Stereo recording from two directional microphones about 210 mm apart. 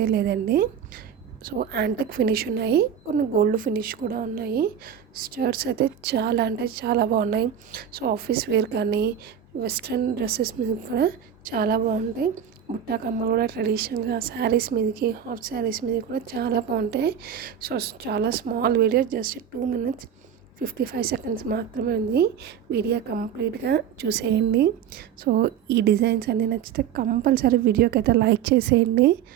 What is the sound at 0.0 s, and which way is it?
A woman's voice, 50° right (ahead or behind).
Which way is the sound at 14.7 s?
45° right (ahead or behind).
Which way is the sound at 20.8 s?
45° right (ahead or behind).